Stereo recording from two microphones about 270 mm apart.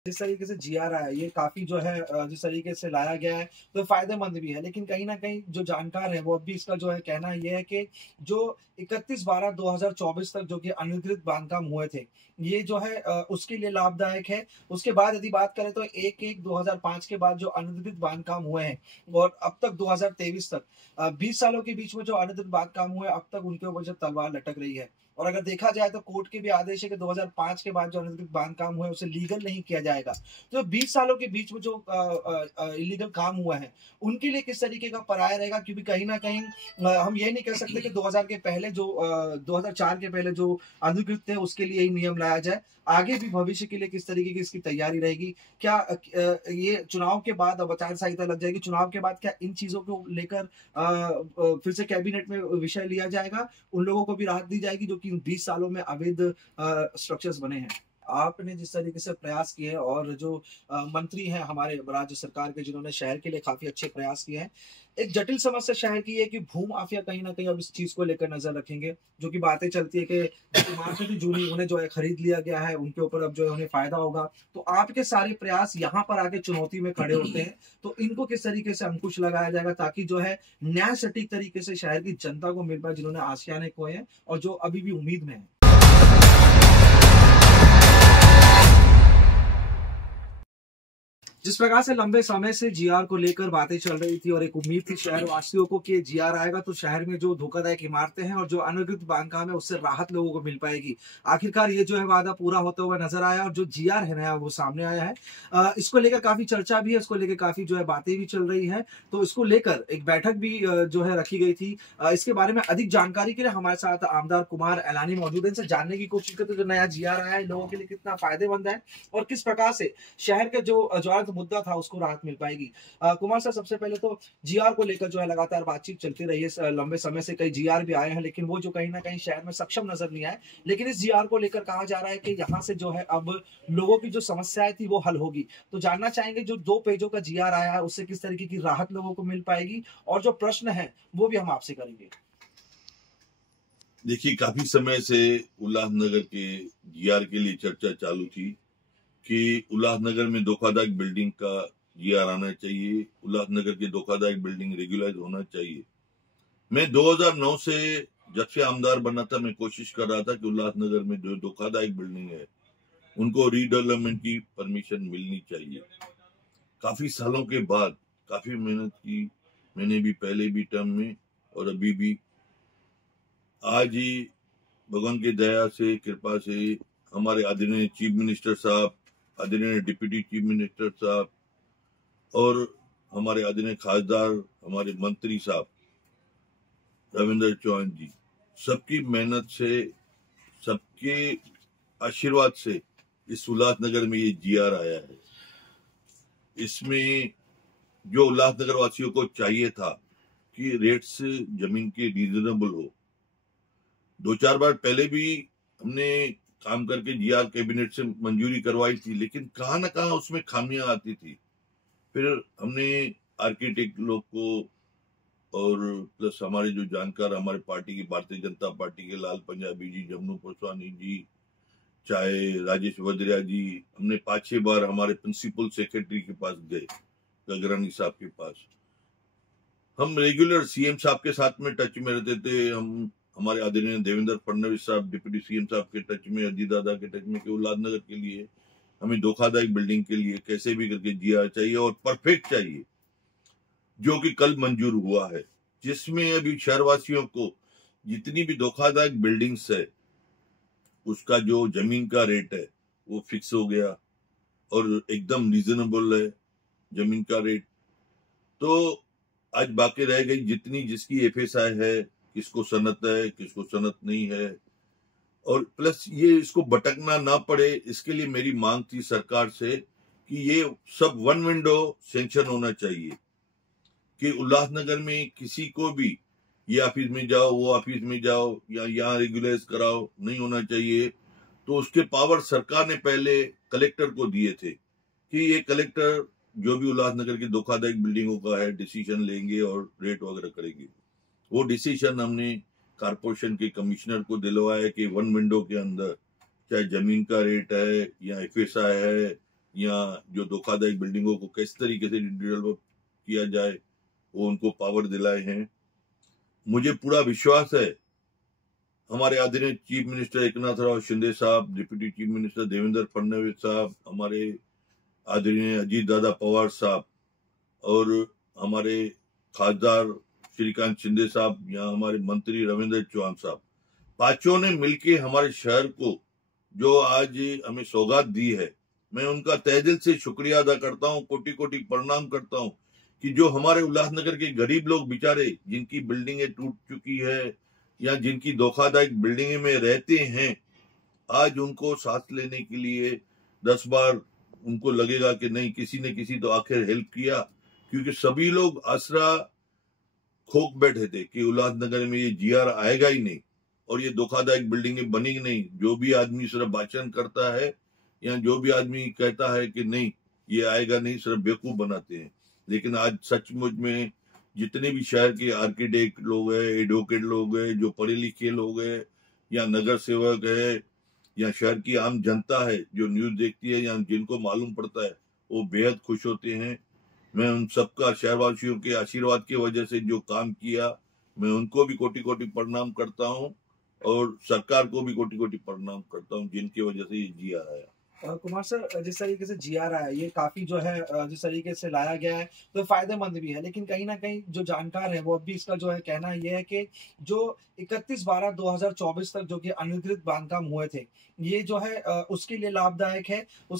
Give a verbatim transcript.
जिस तरीके से जिया रहा है ये काफी जो है जिस तरीके से लाया गया है तो फायदेमंद भी है, लेकिन कहीं ना कहीं जो जानकार है वो अब भी इसका जो है कहना ये है कि जो इकतीस बारह दो हजार चौबीस तक जो कि अनधिकृत बांधकाम हुए थे ये जो है उसके लिए लाभदायक है। उसके बाद यदि बात करें तो एक एक दो हजार पांच के बाद जो अनधिकृत बांधकाम हुए हैं और अब तक दो हजार तेईस तक बीस सालों के बीच में जो अनधिकृत बांधकाम हुए अब तक उनके ऊपर जब तलवार लटक रही है। और अगर देखा जाए तो कोर्ट के भी आदेश है कि दो हजार पांच के बाद जो अनधिकृत बांधकाम हुआ है उसे लीगल नहीं किया जाएगा। तो बीस सालों के बीच में जो इलीगल काम हुआ है उनके लिए किस तरीके का पराया रहेगा, क्योंकि कहीं ना कहीं आ, हम ये नहीं कह सकते कि दो हजार के पहले जो आ, दो हजार चार के पहले जो अनधिकृत थे उसके लिए ही नियम लाया जाए। आगे भी भविष्य के लिए किस तरीके की इसकी तैयारी रहेगी, क्या आ, ये चुनाव के बाद अब आचार संहिता लग जाएगी, चुनाव के बाद क्या इन चीजों को लेकर फिर से कैबिनेट में विषय लिया जाएगा, उन लोगों को भी राहत दी जाएगी जो कि बीस सालों में अवैध स्ट्रक्चर्स बने हैं। आपने जिस तरीके से प्रयास किए और जो आ, मंत्री हैं हमारे राज्य सरकार के जिन्होंने शहर के लिए काफी अच्छे प्रयास किए हैं, एक जटिल समस्या शहर की है कि भू माफिया कहीं ना कहीं अब इस चीज को लेकर नजर रखेंगे। जो कि बातें चलती है कि मार्केट जूनी उन्हें जो है खरीद लिया गया है उनके ऊपर अब जो है उन्हें फायदा होगा। तो आपके सारे प्रयास यहाँ पर आके चुनौती में खड़े होते हैं, तो इनको किस तरीके से अंकुश लगाया जाएगा ताकि जो है न्याय सटीक तरीके से शहर की जनता को मिल पाए जिन्होंने आशियाने खोए हैं और जो अभी भी उम्मीद में है। जिस प्रकार से लंबे समय से जीआर को लेकर बातें चल रही थी और एक उम्मीद थी शहर वासियों को कि जीआर आएगा तो शहर में जो धोखादायक इमारतें हैं और जो अनधिकृत बांधकाम है उससे राहत लोगों को मिल पाएगी, आखिरकार ये जो है वादा पूरा होता हुआ नजर आया और जो जीआर है नया वो सामने आया है। आ, इसको लेकर काफी चर्चा भी है, इसको लेकर काफी जो है बातें भी चल रही है, तो इसको लेकर एक बैठक भी जो है रखी गई थी। इसके बारे में अधिक जानकारी के लिए हमारे साथ आमदार कुमार एलानी मौजूद है, इनसे जानने की कोशिश करते जो नया जीआर आया है लोगों के लिए कितना फायदेमंद है और किस प्रकार से शहर के जो ज्वारत मुद्दा था उसको राहत मिल पाएगी। आ, कुमार सर, सबसे पहले तो जीआर को लेकर जो है लगातार बातचीत चलती रही है, लंबे समय से कई जीआर भी आए हैं लेकिन वो जो कहीं ना कहीं शहर में सक्षम नजर नहीं आए, लेकिन इस जीआर को लेकर कहा जा रहा है कि यहाँ से जो है अब लोगों की जो समस्याएं थी वो हल होगी। तो जानना चाहेंगे जो दो पेजों का जीआर आया है उससे किस तरीके की राहत लोगों को मिल पाएगी और जो प्रश्न है वो भी हम आपसे करेंगे। देखिए, काफी समय से उल्लासनगर के जीआर के लिए चर्चा चालू थी कि उल्लासनगर में धोखादायक बिल्डिंग का जीआर आना चाहिए, उल्लासनगर की धोखादायक बिल्डिंग रेगुलराइज होना चाहिए। मैं दो हजार नौ से जब से आमदार बना था मैं कोशिश कर रहा था कि उल्लासनगर में जो धोखादायक बिल्डिंग है उनको रीडेवलपमेंट की परमिशन मिलनी चाहिए। काफी सालों के बाद काफी मेहनत की मैंने भी पहले भी टर्म में और अभी भी। आज ही भगवान की दया से कृपा से हमारे आदरणीय चीफ मिनिस्टर साहब, आदरणीय डिप्टी चीफ मिनिस्टर साहब और हमारे आदरणीय खासदार हमारे मंत्री साहब रविंद्र चौहान जी, सबकी मेहनत से सबके आशीर्वाद से इस उल्लासनगर में ये जीआर आया है। इसमें जो उल्लासनगर वासियों को चाहिए था कि रेट्स जमीन के रीजनेबल हो, दो चार बार पहले भी हमने काम करके जिया कैबिनेट से मंजूरी करवाई थी, लेकिन कहाँ ना कहाँ उसमें खामियां आती थी। फिर हमने आर्किटेक्ट लोग को और प्लस हमारे जो जानकार हमारे पार्टी की भारतीय जनता पार्टी के लाल पंजाबी जी, जमनू पुरस्वानी जी, चाहे राजेश वद्रिया जी, हमने पांच छह बार हमारे प्रिंसिपल सेक्रेटरी के पास गए, गगरानी साहब के पास। हम रेगुलर सीएम साहब के साथ में टच में रहते थे। हम हमारे आदरणीय देवेंद्र फडणवीस साहब डिप्टी सीएम साहब के टच में, अजीत दादा के टच में कि उल्लादनगर के लिए हमें धोखादायक बिल्डिंग के लिए कैसे भी करके जिया चाहिए और परफेक्ट चाहिए, जो कि कल मंजूर हुआ है, जिसमें अभी शहरवासियों को जितनी भी धोखादायक बिल्डिंग्स है उसका जो जमीन का रेट है वो फिक्स हो गया और एकदम रीजनेबल है जमीन का रेट। तो आज बाकी रह गई जितनी जिसकी एफएसआई है, किसको सनत है, किसको सनत नहीं है, और प्लस ये इसको भटकना ना पड़े, इसके लिए मेरी मांग थी सरकार से कि ये सब वन विंडो सेंक्शन होना चाहिए कि उल्लासनगर में किसी को भी ये ऑफिस में जाओ, वो ऑफिस में जाओ या यहाँ रेगुलराइज कराओ नहीं होना चाहिए। तो उसके पावर सरकार ने पहले कलेक्टर को दिए थे कि ये कलेक्टर जो भी उल्लासनगर की धोखादायक बिल्डिंगों का है डिसीजन लेंगे और रेट वगैरह करेंगे। वो डिसीजन हमने कारपोरेशन के कमिश्नर को दिलवाया कि वन विंडो के अंदर चाहे जमीन का रेट है या एफएसआई है या जो धोखादायक बिल्डिंगों को किस तरीके से डेवलप किया जाए, वो उनको पावर दिलाए हैं। मुझे पूरा विश्वास है हमारे आदरणीय चीफ मिनिस्टर एकनाथराव शिंदे साहब, deputy chief minister Devendra Fadnavis साहब, हमारे आदरणीय अजीत दादा पवार साहब और हमारे खासदार श्रीकांत शिंदे साहब या हमारे मंत्री रविंद्र चौहान साहब, पांचों ने मिलके हमारे शहर को जो आज हमें सौगात दी है, मैं उनका तहे दिल से शुक्रिया अदा करता हूँ, कोटि कोटि प्रणाम करता हूँ कि जो हमारे उल्लासनगर के गरीब लोग बेचारे जिनकी बिल्डिंगें टूट चुकी है या जिनकी धोखादायक बिल्डिंगें में रहते हैं, आज उनको सांस लेने के लिए दस बार उनको लगेगा कि नहीं किसी ने किसी तो आखिर हेल्प किया, क्योंकि सभी लोग आसरा खोक बैठे थे कि उल्लासनगर में ये जीआर आएगा ही नहीं और ये धोखादायक बिल्डिंगें बनेगी नहीं। जो भी आदमी सिर्फ भाषण करता है या जो भी आदमी कहता है कि नहीं ये आएगा नहीं, सिर्फ बेवकूफ बनाते हैं। लेकिन आज सचमुच में जितने भी शहर के आर्किटेक्ट लोग हैं, एडवोकेट लोग हैं, जो पढ़े लिखे लोग हैं या नगर सेवक है या शहर की आम जनता है जो न्यूज देखती है या जिनको मालूम पड़ता है, वो बेहद खुश होते हैं। मैं उन सबका शहरवासियों के आशीर्वाद की वजह से जो काम किया, मैं उनको भी कोटि कोटि प्रणाम करता हूं और सरकार को भी कोटि कोटि प्रणाम करता हूं जिनकी वजह से ये जीआर आया। कुमार सर, जिस तरीके से जीआर आया ये काफी जो है जिस तरीके से लाया गया है तो फायदेमंद भी है, लेकिन कहीं ना कहीं जो जानकार है वो अब भी इसका जो है कहना ये है कि जो इकतीस बारह दो हजार चौबीस तक जो कि अनधिकृत बांधकाम हुए थे, ये जो है उसके लिए लाभदायक है।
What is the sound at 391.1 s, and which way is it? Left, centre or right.
Speech, centre.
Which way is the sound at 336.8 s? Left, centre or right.
Centre.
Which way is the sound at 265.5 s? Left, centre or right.
Centre.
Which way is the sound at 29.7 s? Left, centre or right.
Centre.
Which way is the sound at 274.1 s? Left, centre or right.
Centre.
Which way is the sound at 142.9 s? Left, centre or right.
Centre.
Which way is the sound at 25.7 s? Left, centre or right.
Centre.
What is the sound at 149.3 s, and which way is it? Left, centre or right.
Speech, centre.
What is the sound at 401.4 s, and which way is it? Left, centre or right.
Speech, centre.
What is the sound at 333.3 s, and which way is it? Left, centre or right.
Speech, centre.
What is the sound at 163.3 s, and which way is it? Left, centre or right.
Speech, centre.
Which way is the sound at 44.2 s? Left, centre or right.
Centre.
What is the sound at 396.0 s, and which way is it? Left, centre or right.
Speech, centre.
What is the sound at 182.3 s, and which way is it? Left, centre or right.
Speech, centre.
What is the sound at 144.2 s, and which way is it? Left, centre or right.
Speech, centre.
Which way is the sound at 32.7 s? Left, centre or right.
Centre.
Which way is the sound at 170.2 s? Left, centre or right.
Centre.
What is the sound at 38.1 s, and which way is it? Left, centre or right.
Speech, centre.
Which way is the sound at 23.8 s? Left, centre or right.
Centre.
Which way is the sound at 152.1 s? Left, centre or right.
Centre.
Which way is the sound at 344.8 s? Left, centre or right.
Centre.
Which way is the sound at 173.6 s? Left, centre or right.
Centre.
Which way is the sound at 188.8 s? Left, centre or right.
Centre.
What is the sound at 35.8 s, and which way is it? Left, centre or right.
Speech, centre.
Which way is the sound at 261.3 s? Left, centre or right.
Centre.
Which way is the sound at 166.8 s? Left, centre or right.
Centre.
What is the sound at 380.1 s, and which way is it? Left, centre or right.
Speech, centre.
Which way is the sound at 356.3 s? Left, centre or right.
Centre.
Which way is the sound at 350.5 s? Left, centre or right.
Centre.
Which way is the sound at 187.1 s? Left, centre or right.
Centre.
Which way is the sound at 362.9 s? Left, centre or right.
Centre.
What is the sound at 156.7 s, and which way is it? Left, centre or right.
Speech, centre.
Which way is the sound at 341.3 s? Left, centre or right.
Centre.